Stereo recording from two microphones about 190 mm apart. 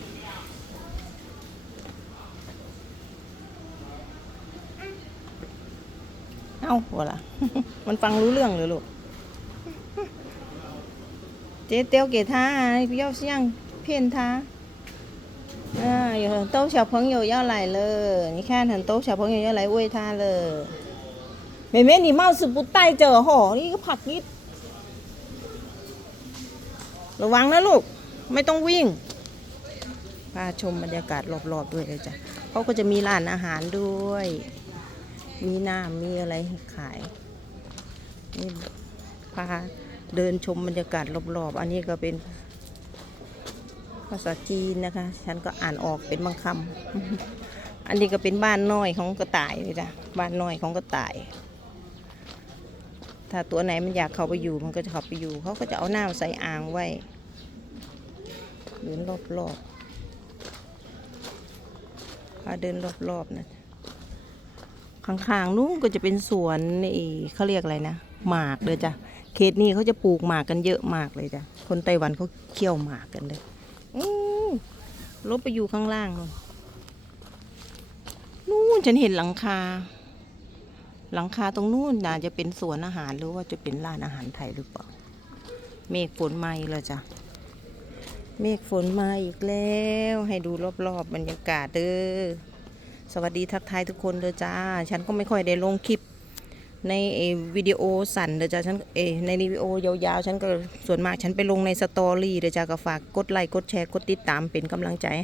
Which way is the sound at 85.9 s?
5° left (ahead or behind).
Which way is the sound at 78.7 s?
Centre (ahead or behind).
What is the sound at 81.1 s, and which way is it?
Speech, centre (ahead or behind).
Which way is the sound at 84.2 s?
10° left (ahead or behind).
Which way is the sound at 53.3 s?
5° left (ahead or behind).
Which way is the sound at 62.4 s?
Centre (ahead or behind).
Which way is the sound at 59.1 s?
20° left (ahead or behind).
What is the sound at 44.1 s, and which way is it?
A woman's voice, 10° left (ahead or behind).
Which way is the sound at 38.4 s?
5° left (ahead or behind).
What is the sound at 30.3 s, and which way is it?
A woman's voice, 5° left (ahead or behind).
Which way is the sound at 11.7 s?
Centre (ahead or behind).